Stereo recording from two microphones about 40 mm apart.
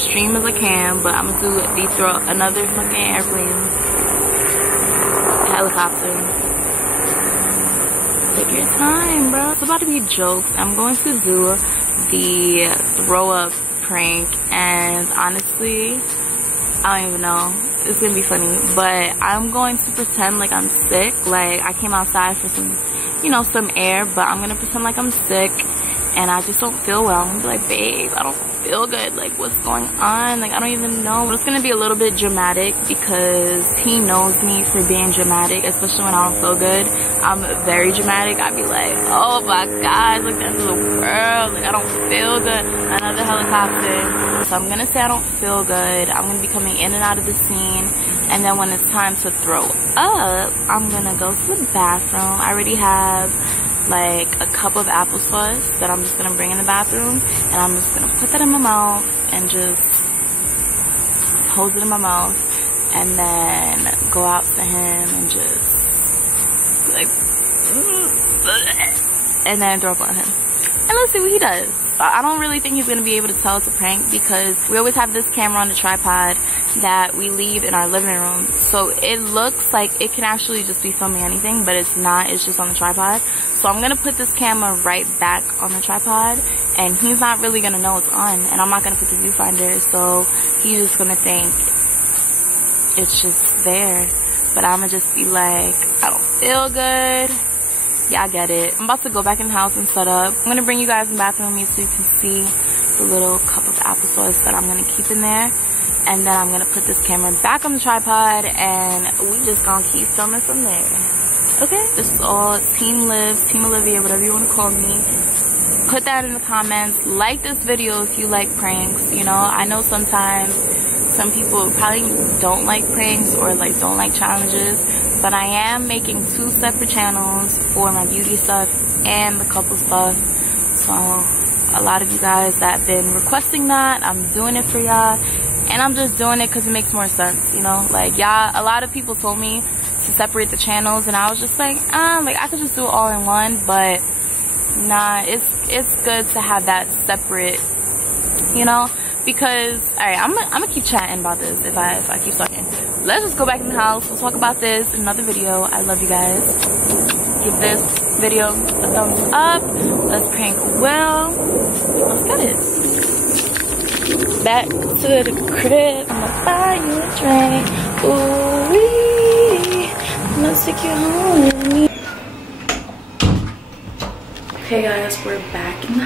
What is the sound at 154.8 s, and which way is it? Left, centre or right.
Speech, left.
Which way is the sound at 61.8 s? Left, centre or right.
Right.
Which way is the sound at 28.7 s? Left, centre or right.
Left.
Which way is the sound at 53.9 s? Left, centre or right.
Left.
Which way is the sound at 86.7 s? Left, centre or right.
Left.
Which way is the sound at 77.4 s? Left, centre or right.
Left.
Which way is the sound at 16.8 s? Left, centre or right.
Left.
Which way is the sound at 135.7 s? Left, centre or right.
Left.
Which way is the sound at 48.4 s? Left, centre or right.
Left.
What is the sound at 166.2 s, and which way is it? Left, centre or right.
Speech, left.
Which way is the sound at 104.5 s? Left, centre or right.
Right.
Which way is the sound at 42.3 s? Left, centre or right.
Left.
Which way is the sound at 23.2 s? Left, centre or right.
Left.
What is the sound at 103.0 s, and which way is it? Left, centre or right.
Speech, right.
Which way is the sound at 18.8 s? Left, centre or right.
Left.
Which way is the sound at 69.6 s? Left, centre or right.
Left.